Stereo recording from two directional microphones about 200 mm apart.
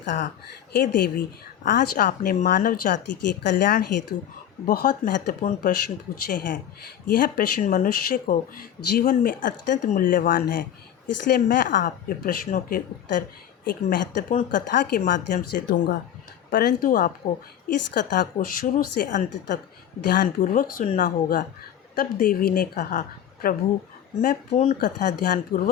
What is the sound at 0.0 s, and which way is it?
Speech, 65° left (ahead or behind).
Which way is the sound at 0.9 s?
45° left (ahead or behind).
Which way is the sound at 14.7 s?
60° left (ahead or behind).